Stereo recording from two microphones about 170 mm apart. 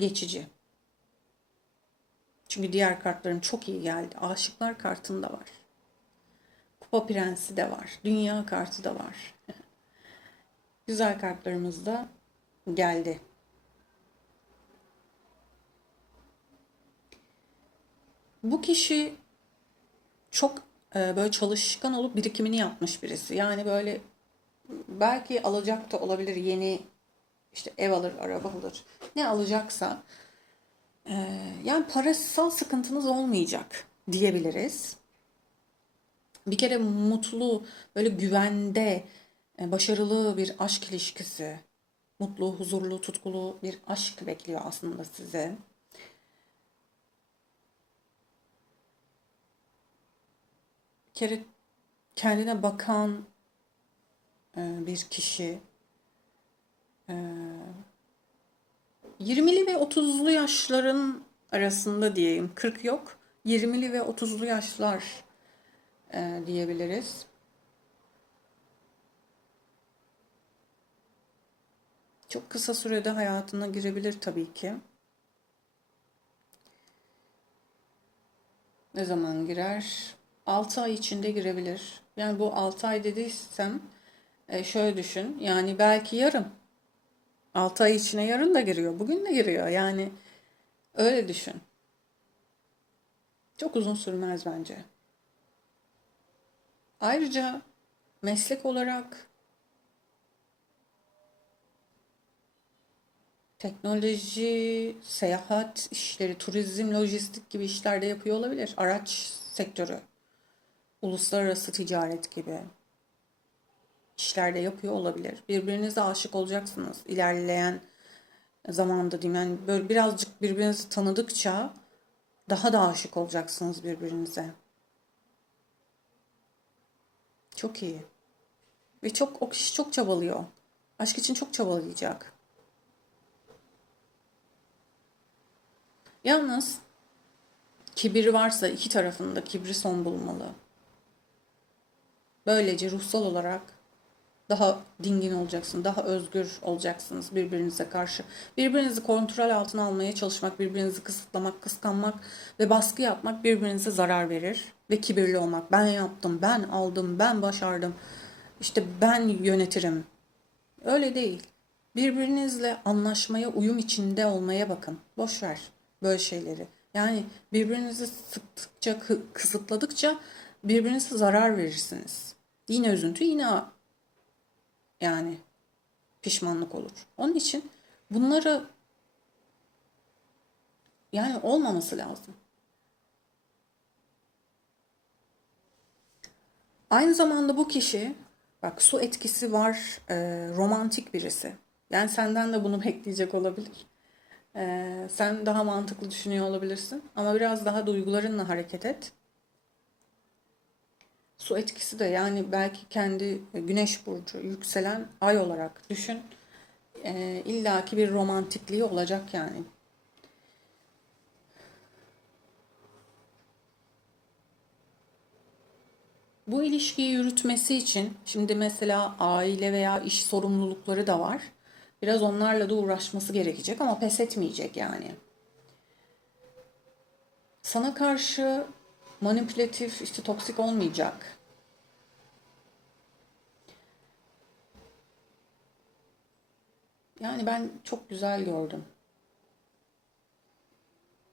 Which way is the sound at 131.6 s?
20° left (ahead or behind).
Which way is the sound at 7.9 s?
30° left (ahead or behind).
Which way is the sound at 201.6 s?
30° left (ahead or behind).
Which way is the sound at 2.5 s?
25° left (ahead or behind).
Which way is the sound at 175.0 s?
25° left (ahead or behind).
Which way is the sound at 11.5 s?
35° left (ahead or behind).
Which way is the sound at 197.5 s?
25° left (ahead or behind).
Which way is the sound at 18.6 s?
25° left (ahead or behind).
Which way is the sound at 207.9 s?
25° left (ahead or behind).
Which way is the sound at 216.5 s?
35° left (ahead or behind).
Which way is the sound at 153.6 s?
10° left (ahead or behind).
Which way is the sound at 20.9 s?
25° left (ahead or behind).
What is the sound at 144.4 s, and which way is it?
Speech, 25° left (ahead or behind).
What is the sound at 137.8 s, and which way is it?
Speech, 25° left (ahead or behind).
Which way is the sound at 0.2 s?
30° left (ahead or behind).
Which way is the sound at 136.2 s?
25° left (ahead or behind).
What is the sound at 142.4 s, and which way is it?
Speech, 25° left (ahead or behind).